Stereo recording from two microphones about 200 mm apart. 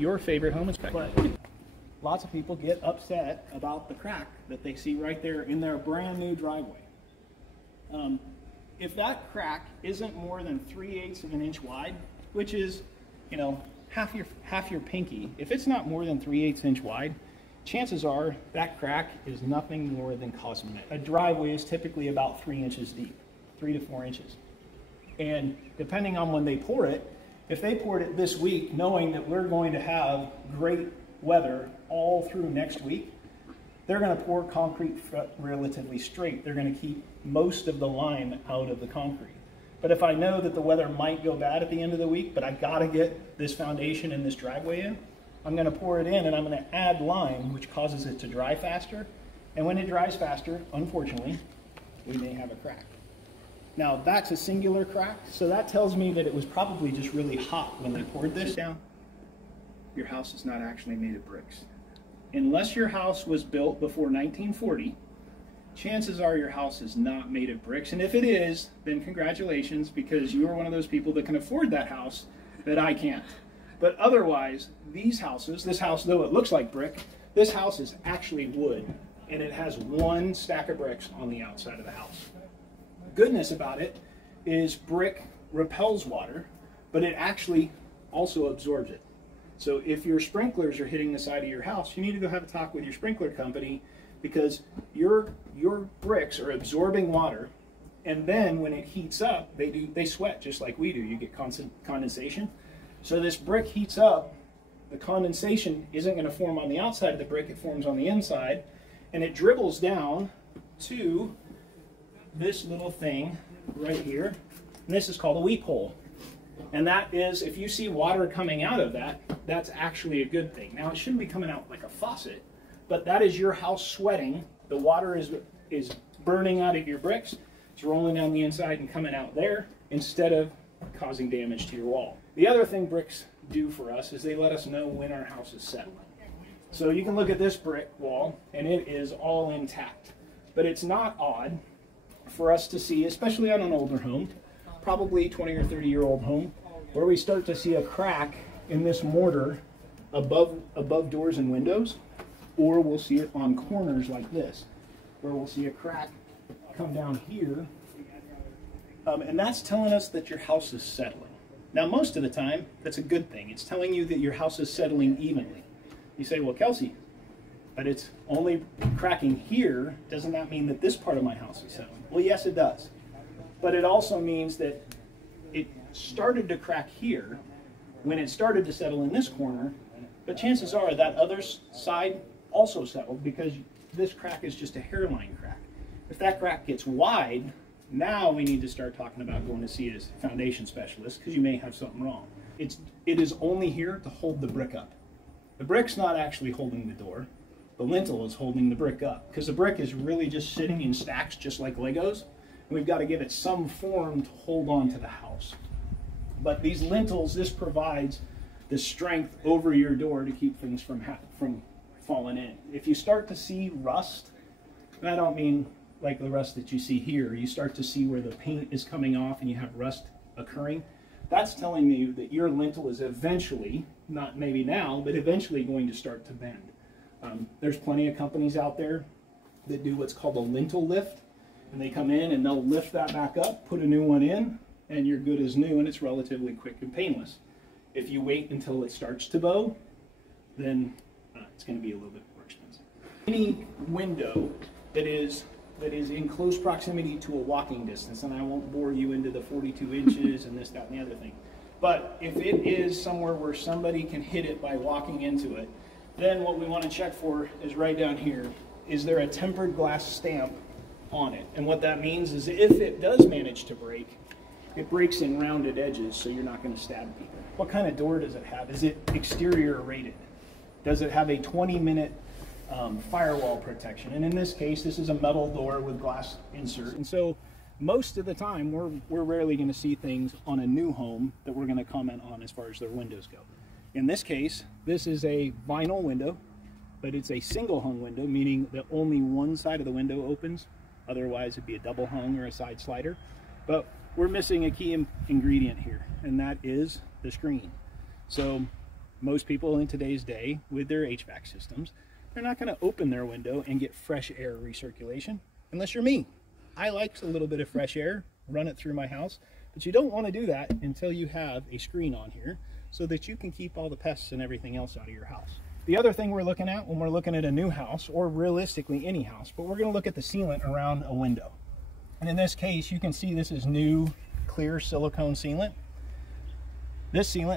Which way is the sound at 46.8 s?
10° left (ahead or behind).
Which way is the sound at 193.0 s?
5° right (ahead or behind).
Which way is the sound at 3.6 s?
10° right (ahead or behind).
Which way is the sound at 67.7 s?
5° right (ahead or behind).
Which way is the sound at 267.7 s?
5° left (ahead or behind).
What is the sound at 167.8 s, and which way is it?
A man's voice, 5° left (ahead or behind).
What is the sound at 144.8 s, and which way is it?
Speech, 5° right (ahead or behind).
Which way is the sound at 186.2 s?
5° left (ahead or behind).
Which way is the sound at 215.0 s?
5° right (ahead or behind).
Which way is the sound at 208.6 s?
Centre (ahead or behind).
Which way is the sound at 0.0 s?
5° right (ahead or behind).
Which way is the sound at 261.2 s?
40° right (ahead or behind).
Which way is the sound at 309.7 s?
10° left (ahead or behind).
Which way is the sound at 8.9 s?
25° left (ahead or behind).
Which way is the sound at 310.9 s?
20° left (ahead or behind).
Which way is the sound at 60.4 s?
5° right (ahead or behind).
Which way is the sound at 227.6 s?
15° right (ahead or behind).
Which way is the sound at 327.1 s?
Centre (ahead or behind).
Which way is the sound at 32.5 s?
15° left (ahead or behind).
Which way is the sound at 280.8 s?
Centre (ahead or behind).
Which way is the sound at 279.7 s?
10° right (ahead or behind).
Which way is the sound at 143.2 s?
5° left (ahead or behind).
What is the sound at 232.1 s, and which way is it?
Speech, 10° right (ahead or behind).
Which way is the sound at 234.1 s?
5° right (ahead or behind).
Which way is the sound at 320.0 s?
10° right (ahead or behind).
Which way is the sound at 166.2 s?
5° left (ahead or behind).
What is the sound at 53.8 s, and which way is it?
Speech, 45° left (ahead or behind).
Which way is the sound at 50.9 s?
5° right (ahead or behind).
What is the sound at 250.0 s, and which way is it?
A man's voice, 10° right (ahead or behind).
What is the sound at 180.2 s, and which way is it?
A man's voice, centre (ahead or behind).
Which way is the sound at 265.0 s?
20° right (ahead or behind).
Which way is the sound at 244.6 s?
5° right (ahead or behind).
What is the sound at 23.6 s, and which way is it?
A man's voice, 5° left (ahead or behind).